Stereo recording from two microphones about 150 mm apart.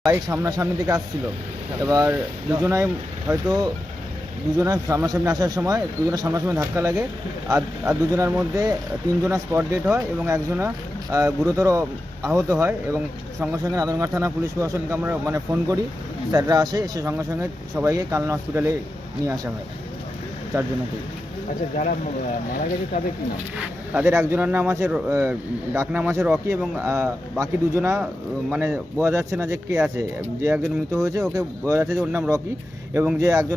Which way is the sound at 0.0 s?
20° right (ahead or behind).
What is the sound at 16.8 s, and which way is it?
Speech, 20° right (ahead or behind).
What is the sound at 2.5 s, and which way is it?
Speech, 20° right (ahead or behind).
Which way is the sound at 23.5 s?
10° right (ahead or behind).